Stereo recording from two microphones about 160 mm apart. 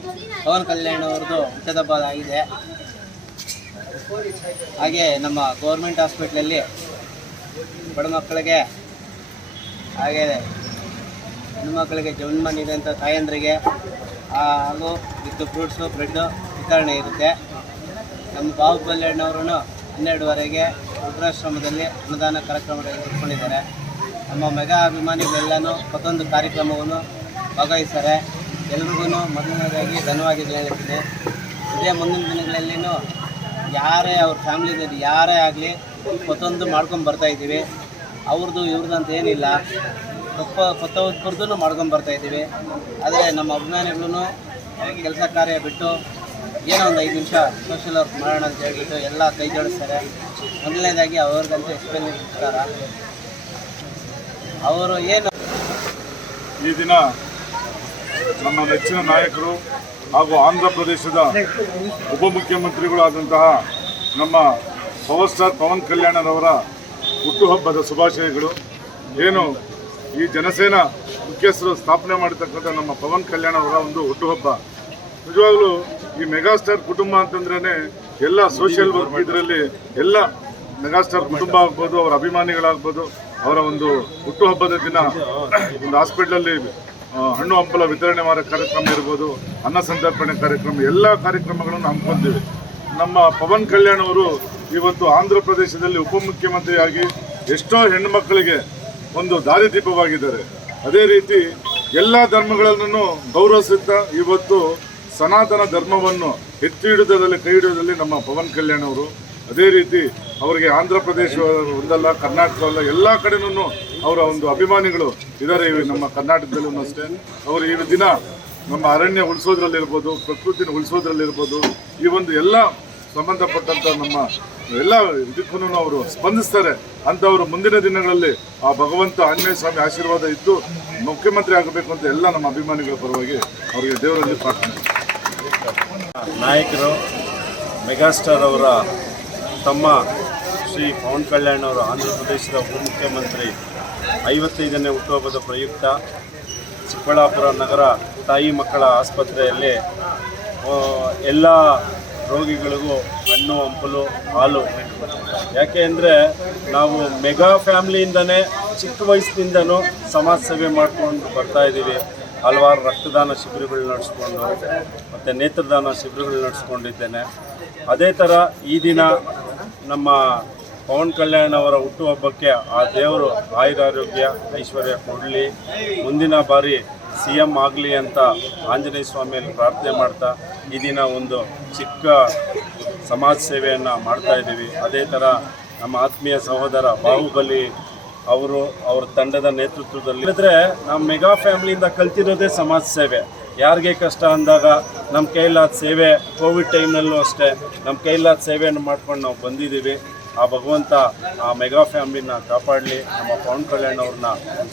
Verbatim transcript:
ಪವನ್ ಕಲ್ಯಾಣ್ ಅವ್ರದ್ದು ಹುಟ್ಟದಬ್ಬ ಆಗಿದೆ. ಹಾಗೆ ನಮ್ಮ ಗೌರ್ಮೆಂಟ್ ಹಾಸ್ಪಿಟ್ಲಲ್ಲಿ ಬಡ ಮಕ್ಕಳಿಗೆ ಹಾಗೆ ಹೆಣ್ಣುಮಕ್ಕಳಿಗೆ ಜನ್ಮ ನೀಡಿದಂಥ ತಾಯಂದ್ರಿಗೆ ಹಾಗೂ ವಿತ್ ಫ್ರೂಟ್ಸು ಬ್ರೆಡ್ಡು ವಿತರಣೆ ಇರುತ್ತೆ. ನಮ್ಮ ಪವನ್ ಕಲ್ಯಾಣ್ ಅವರು ಹನ್ನೆರಡುವರೆಗೆ ವೃದ್ಧಾಶ್ರಮದಲ್ಲಿ ಅನುದಾನ ಕಾರ್ಯಕ್ರಮ ಇಟ್ಕೊಂಡಿದ್ದಾರೆ. ನಮ್ಮ ಮೆಗಾ ಅಭಿಮಾನಿಗಳೆಲ್ಲನೂ ಪ್ರತಿಯೊಂದು ಕಾರ್ಯಕ್ರಮವನ್ನು ಭಾಗವಹಿಸ್ತಾರೆ. ಎಲ್ರಿಗೂ ಮೊದಲನೇದಾಗಿ ಧನ್ಯವಾದಗಳು ಹೇಳ್ತೀನಿ. ಇದೇ ಮುಂದಿನ ದಿನಗಳಲ್ಲಿನೂ ಯಾರೇ ಅವ್ರ ಫ್ಯಾಮಿಲಿದಲ್ಲಿ ಯಾರೇ ಆಗಲಿ ಪ್ರತಿಯೊಂದು ಮಾಡ್ಕೊಂಡು ಬರ್ತಾಯಿದ್ದೀವಿ. ಅವ್ರದ್ದು ಇವ್ರದ್ದು ಅಂತ ಏನಿಲ್ಲ, ಕೊಪ್ಪ ಪ್ರತಿಯೊಬ್ಬರದ್ದು ಮಾಡ್ಕೊಂಡು ಬರ್ತಾಯಿದ್ದೀವಿ. ಆದರೆ ನಮ್ಮ ಅಭಿಮಾನಿಗಳು ಕೆಲಸ ಕಾರ್ಯ ಬಿಟ್ಟು ಏನೋ ಒಂದು ಐದು ನಿಮಿಷ ಸೋಷಿಯಲ್ ವರ್ಕ್ ಮಾಡೋಣ ಅಂತ ಹೇಳ್ಬಿಟ್ಟು ಎಲ್ಲ ಕೈ ಜೋಡಿಸ್ತಾರೆ. ಮೊದಲನೇದಾಗಿ ಅವ್ರಿಗಂತೂ ಎಕ್ಸ್ಪೆಲ್ ಇರ್ತಾರ. ಅವರು ಏನು ಈ ದಿನ ನಮ್ಮ ನೆಚ್ಚಿನ ನಾಯಕರು ಹಾಗೂ ಆಂಧ್ರ ಪ್ರದೇಶದ ಉಪಮುಖ್ಯಮಂತ್ರಿಗಳಾದಂತಹ ನಮ್ಮ ಪವರ್ ಸ್ಟಾರ್ ಪವನ್ ಕಲ್ಯಾಣರವರ ಹುಟ್ಟುಹಬ್ಬದ ಶುಭಾಶಯಗಳು. ಏನು ಈ ಜನಸೇನಾ ಮುಖ್ಯಸ್ಥರು ಸ್ಥಾಪನೆ ಮಾಡಿರ್ತಕ್ಕಂಥ ನಮ್ಮ ಪವನ್ ಕಲ್ಯಾಣ್ ಅವರ ಒಂದು ಹುಟ್ಟುಹಬ್ಬ. ನಿಜವಾಗ್ಲೂ ಈ ಮೆಗಾಸ್ಟಾರ್ ಕುಟುಂಬ ಅಂತಂದ್ರೇ ಎಲ್ಲ ಸೋಷಿಯಲ್ ವರ್ಕ್ ಇದರಲ್ಲಿ ಎಲ್ಲ ಮೆಗಾಸ್ಟಾರ್ ಕುಟುಂಬ ಆಗ್ಬೋದು, ಅವರ ಅಭಿಮಾನಿಗಳಾಗ್ಬೋದು, ಅವರ ಒಂದು ಹುಟ್ಟುಹಬ್ಬದ ದಿನ ಒಂದು ಹಾಸ್ಪಿಟ್ಲಲ್ಲಿ ಹಣ್ಣು ಹಂಪಲ ವಿತರಣೆ ಮಾಡೋ ಕಾರ್ಯಕ್ರಮ ಇರ್ಬೋದು, ಅನ್ನ ಸಂತರ್ಪಣೆ ಕಾರ್ಯಕ್ರಮ, ಎಲ್ಲ ಕಾರ್ಯಕ್ರಮಗಳನ್ನು ಹಮ್ಮಿಕೊಂಡಿವಿ. ನಮ್ಮ ಪವನ್ ಕಲ್ಯಾಣ್ ಅವರು ಇವತ್ತು ಆಂಧ್ರ ಪ್ರದೇಶದಲ್ಲಿ ಉಪಮುಖ್ಯಮಂತ್ರಿಯಾಗಿ ಎಷ್ಟೋ ಹೆಣ್ಣುಮಕ್ಕಳಿಗೆ ಒಂದು ದಾರಿದೀಪವಾಗಿದ್ದಾರೆ. ಅದೇ ರೀತಿ ಎಲ್ಲ ಧರ್ಮಗಳನ್ನು ಗೌರವಿಸುತ್ತಾ ಇವತ್ತು ಸನಾತನ ಧರ್ಮವನ್ನು ಎತ್ತಿ ಹಿಡಿದಲ್ಲಿ ಕೈ ಹಿಡಿಯೋದಲ್ಲಿ ನಮ್ಮ ಪವನ್ ಕಲ್ಯಾಣ್ ಅವರು. ಅದೇ ರೀತಿ ಅವರಿಗೆ ಆಂಧ್ರ ಪ್ರದೇಶ ಒಂದಲ್ಲ, ಕರ್ನಾಟಕವಲ್ಲ, ಎಲ್ಲ ಕಡೆನೂ ಅವರ ಒಂದು ಅಭಿಮಾನಿಗಳು ಇದ್ದಾರೆ. ನಮ್ಮ ಕರ್ನಾಟಕದಲ್ಲೂ ಅಷ್ಟೇ. ಅವರು ಈ ದಿನ ನಮ್ಮ ಅರಣ್ಯ ಉಳಿಸೋದ್ರಲ್ಲಿರ್ಬೋದು, ಪ್ರಕೃತಿನ ಉಳಿಸೋದ್ರಲ್ಲಿರ್ಬೋದು, ಈ ಒಂದು ಎಲ್ಲ ಸಂಬಂಧಪಟ್ಟಂಥ ನಮ್ಮ ಎಲ್ಲ ಇದಕ್ಕೂ ಅವರು ಸ್ಪಂದಿಸ್ತಾರೆ. ಅಂಥವರು ಮುಂದಿನ ದಿನಗಳಲ್ಲಿ ಆ ಭಗವಂತ ಆಂಜನೇಯ ಸ್ವಾಮಿ ಆಶೀರ್ವಾದ ಇದ್ದು ಮುಖ್ಯಮಂತ್ರಿ ಆಗಬೇಕು ಅಂತ ಎಲ್ಲ ನಮ್ಮ ಅಭಿಮಾನಿಗಳ ಪರವಾಗಿ ಅವರಿಗೆ ದೇವರಲ್ಲಿ ಪ್ರಾರ್ಥನೆ. ನಾಯಕರು ಮೆಗಾಸ್ಟಾರ್ ಅವರ ತಮ್ಮ ಶ್ರೀ ಪವನ್ ಕಲ್ಯಾಣ್ ಅವರು ಆಂಧ್ರ ಪ್ರದೇಶದ ಉಪಮುಖ್ಯಮಂತ್ರಿ ಐವತ್ತೈದನೇ ಹುಟ್ಟುಹಬ್ಬದ ಪ್ರಯುಕ್ತ ಚಿಕ್ಕಬಳ್ಳಾಪುರ ನಗರ ತಾಯಿ ಮಕ್ಕಳ ಆಸ್ಪತ್ರೆಯಲ್ಲಿ ಎಲ್ಲ ರೋಗಿಗಳಿಗೂ ಹಣ್ಣು ಹಂಪಲು ಹಾಲು. ಯಾಕೆ ಅಂದರೆ ನಾವು ಮೆಗಾ ಫ್ಯಾಮ್ಲಿಯಿಂದನೇ ಚಿಕ್ಕ ವಯಸ್ಸಿನಿಂದನೂ ಸಮಾಜ ಸೇವೆ ಮಾಡ್ಕೊಂಡು ಬರ್ತಾಯಿದ್ದೀವಿ. ಹಲವಾರು ರಕ್ತದಾನ ಶಿಬಿರಗಳು ನಡೆಸ್ಕೊಂಡು ಮತ್ತು ನೇತ್ರದಾನ ಶಿಬಿರಗಳು ನಡೆಸ್ಕೊಂಡಿದ್ದೇನೆ. ಅದೇ ಥರ ಈ ದಿನ ನಮ್ಮ ಪವನ್ ಕಲ್ಯಾಣ್ ಅವರ ಹುಟ್ಟುಹಬ್ಬಕ್ಕೆ ಆ ದೇವರು ಆಯುರಾರೋಗ್ಯ ಐಶ್ವರ್ಯ ಕೊಡಲಿ, ಮುಂದಿನ ಬಾರಿ ಸಿ ಎಮ್ ಆಗಲಿ ಅಂತ ಆಂಜನೇಯ ಸ್ವಾಮಿಯಲ್ಲಿ ಪ್ರಾರ್ಥನೆ ಮಾಡ್ತಾ ಈ ದಿನ ಒಂದು ಚಿಕ್ಕ ಸಮಾಜ ಸೇವೆಯನ್ನು ಮಾಡ್ತಾಯಿದ್ದೀವಿ. ಅದೇ ಥರ ನಮ್ಮ ಆತ್ಮೀಯ ಸಹೋದರ ಬಾಹುಬಲಿ ಅವರು ಅವರ ತಂಡದ ನೇತೃತ್ವದಲ್ಲಿ ಹೇಳಿದ್ರೆ ನಮ್ಮ ಮೆಗಾ ಫ್ಯಾಮಿಲಿಯಿಂದ ಕಲ್ತಿರೋದೇ ಸಮಾಜ ಸೇವೆ. ಯಾರಿಗೆ ಕಷ್ಟ ಅಂದಾಗ ನಮ್ಮ ಕೈಲಾದ ಸೇವೆ, ಕೋವಿಡ್ ಟೈಮ್ನಲ್ಲೂ ಅಷ್ಟೇ ನಮ್ಮ ಕೈಲಾದ ಸೇವೆಯನ್ನು ಮಾಡ್ಕೊಂಡು ನಾವು ಬಂದಿದ್ದೀವಿ. ಆ ಭಗವಂತ ಆ ಮೆಗಾ ಫ್ಯಾಮಿಲಿನ ಕಾಪಾಡಲಿ, ನಮ್ಮ ಪವನ್ ಕಲ್ಯಾಣ್ ಅವ್ರನ್ನ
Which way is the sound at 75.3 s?
5° left (ahead or behind).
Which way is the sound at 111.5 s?
30° left (ahead or behind).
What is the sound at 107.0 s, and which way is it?
A man's voice, 30° left (ahead or behind).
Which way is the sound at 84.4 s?
5° left (ahead or behind).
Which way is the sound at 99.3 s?
30° left (ahead or behind).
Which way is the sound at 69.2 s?
5° left (ahead or behind).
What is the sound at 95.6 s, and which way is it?
A man's voice, 25° left (ahead or behind).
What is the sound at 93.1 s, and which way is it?
Speech, 5° left (ahead or behind).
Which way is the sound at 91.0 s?
10° left (ahead or behind).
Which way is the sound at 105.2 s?
35° left (ahead or behind).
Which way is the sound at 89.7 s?
5° left (ahead or behind).